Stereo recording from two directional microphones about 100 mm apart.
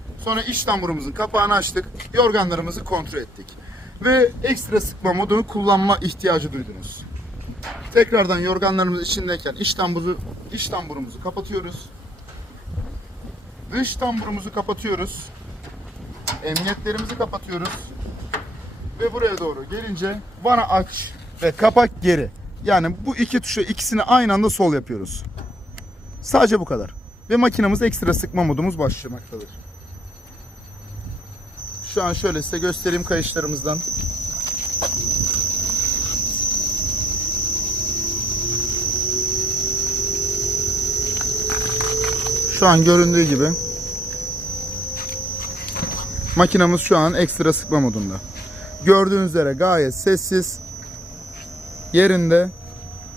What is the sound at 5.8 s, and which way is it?
Speech, 40° right (ahead or behind).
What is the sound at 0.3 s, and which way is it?
Speech, 25° right (ahead or behind).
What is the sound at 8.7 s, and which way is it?
Speech, 55° right (ahead or behind).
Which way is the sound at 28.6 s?
25° left (ahead or behind).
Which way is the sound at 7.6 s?
Centre (ahead or behind).